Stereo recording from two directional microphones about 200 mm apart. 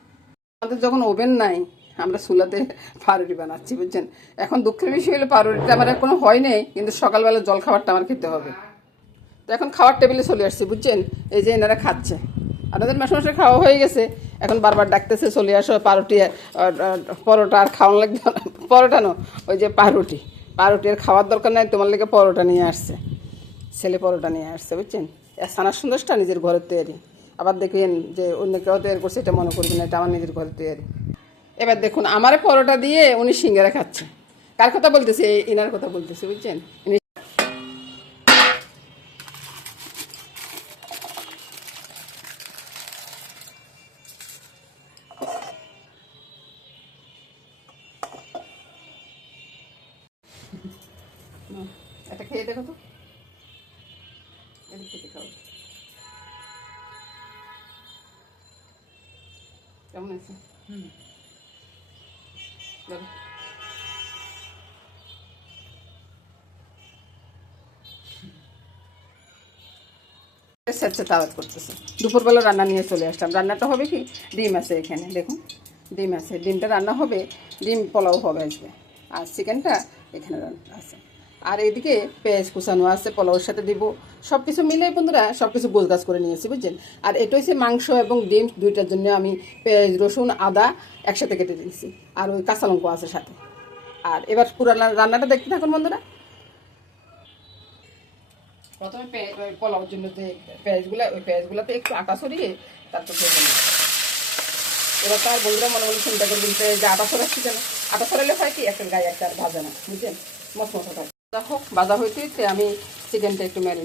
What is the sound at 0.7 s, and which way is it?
Speech, 15° left (ahead or behind).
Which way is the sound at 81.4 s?
20° left (ahead or behind).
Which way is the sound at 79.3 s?
15° left (ahead or behind).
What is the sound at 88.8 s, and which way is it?
Speech, 25° left (ahead or behind).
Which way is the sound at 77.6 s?
15° left (ahead or behind).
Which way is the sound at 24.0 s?
10° left (ahead or behind).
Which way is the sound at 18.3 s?
25° right (ahead or behind).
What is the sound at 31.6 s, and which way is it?
A woman's voice, 30° left (ahead or behind).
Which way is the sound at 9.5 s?
15° left (ahead or behind).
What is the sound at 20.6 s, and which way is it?
A woman's voice, 10° left (ahead or behind).